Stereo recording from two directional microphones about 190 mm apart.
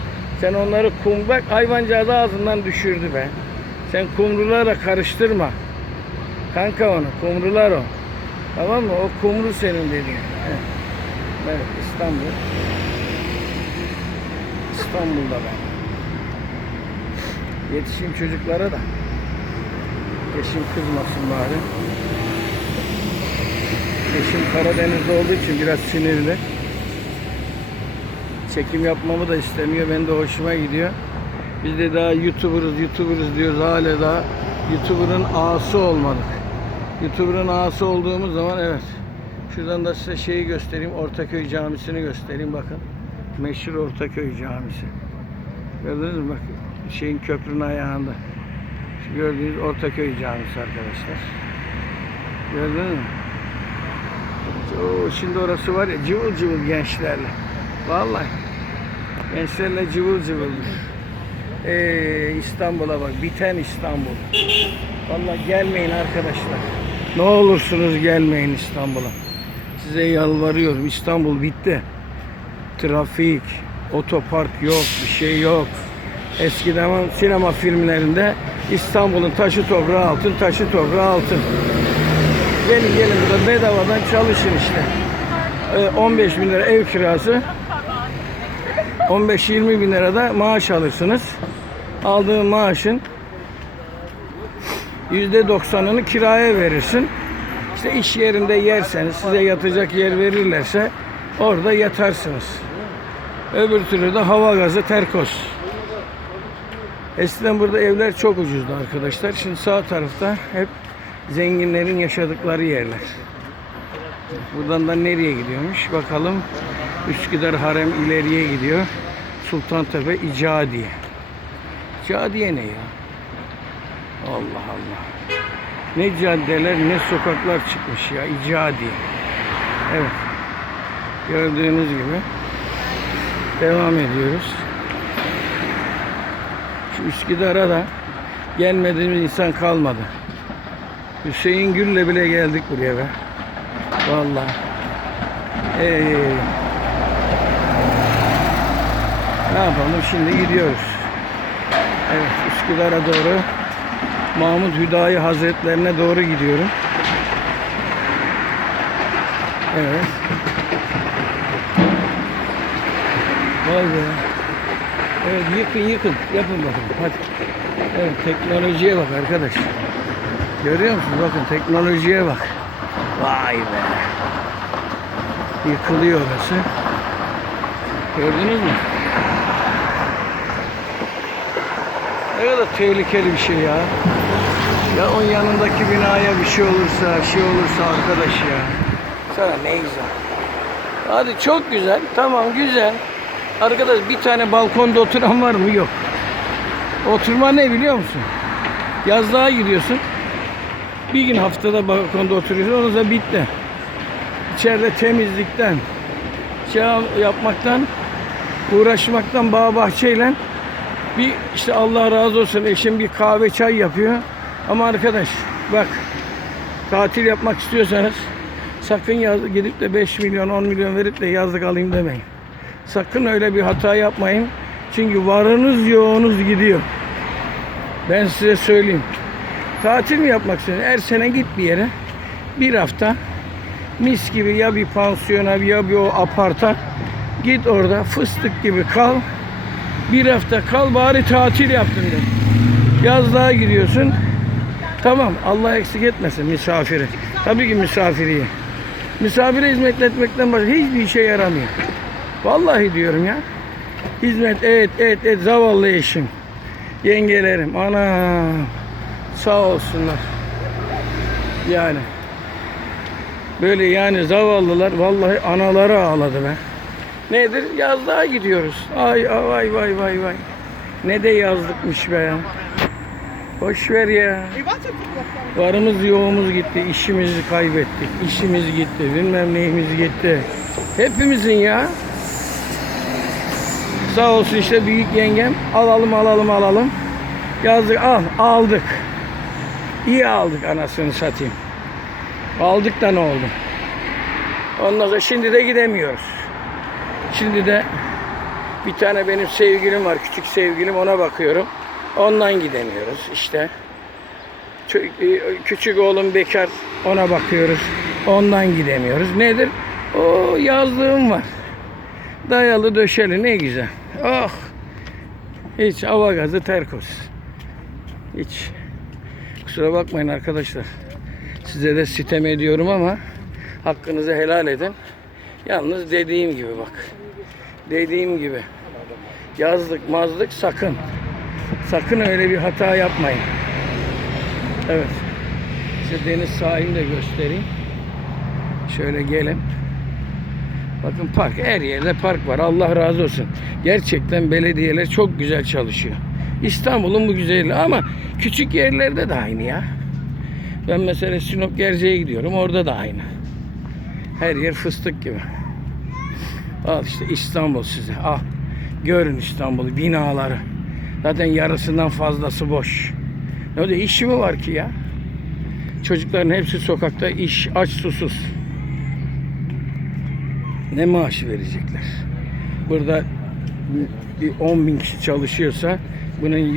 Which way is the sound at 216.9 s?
15° right (ahead or behind).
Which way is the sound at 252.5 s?
20° right (ahead or behind).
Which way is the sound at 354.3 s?
15° right (ahead or behind).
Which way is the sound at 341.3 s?
20° right (ahead or behind).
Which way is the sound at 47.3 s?
5° left (ahead or behind).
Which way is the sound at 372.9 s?
25° right (ahead or behind).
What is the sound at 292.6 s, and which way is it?
Speech, 10° right (ahead or behind).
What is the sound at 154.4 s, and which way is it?
Speech, 15° right (ahead or behind).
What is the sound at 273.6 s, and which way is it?
Speech, 15° right (ahead or behind).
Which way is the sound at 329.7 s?
15° right (ahead or behind).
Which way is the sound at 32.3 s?
15° left (ahead or behind).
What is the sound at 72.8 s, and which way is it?
Speech, 20° right (ahead or behind).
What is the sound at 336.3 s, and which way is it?
Speech, 20° right (ahead or behind).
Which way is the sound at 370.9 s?
25° right (ahead or behind).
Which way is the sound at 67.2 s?
15° right (ahead or behind).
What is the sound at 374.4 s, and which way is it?
Speech, 15° right (ahead or behind).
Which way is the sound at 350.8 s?
30° right (ahead or behind).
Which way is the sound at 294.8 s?
20° right (ahead or behind).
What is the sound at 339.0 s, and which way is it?
Speech, 15° right (ahead or behind).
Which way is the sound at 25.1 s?
15° right (ahead or behind).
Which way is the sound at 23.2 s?
45° right (ahead or behind).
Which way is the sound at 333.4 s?
55° right (ahead or behind).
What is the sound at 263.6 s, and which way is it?
Speech, 10° right (ahead or behind).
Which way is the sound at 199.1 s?
25° right (ahead or behind).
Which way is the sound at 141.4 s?
10° right (ahead or behind).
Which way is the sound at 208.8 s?
20° right (ahead or behind).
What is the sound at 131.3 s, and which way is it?
Speech, 15° right (ahead or behind).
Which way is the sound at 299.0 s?
20° right (ahead or behind).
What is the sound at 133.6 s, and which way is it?
Speech, 15° right (ahead or behind).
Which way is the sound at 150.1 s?
15° right (ahead or behind).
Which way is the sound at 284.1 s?
10° right (ahead or behind).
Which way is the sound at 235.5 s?
15° right (ahead or behind).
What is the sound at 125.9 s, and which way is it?
Speech, 10° right (ahead or behind).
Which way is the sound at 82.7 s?
20° right (ahead or behind).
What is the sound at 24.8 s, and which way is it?
Speech, 55° right (ahead or behind).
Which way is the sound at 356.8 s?
20° right (ahead or behind).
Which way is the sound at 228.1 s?
25° right (ahead or behind).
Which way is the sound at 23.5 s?
50° right (ahead or behind).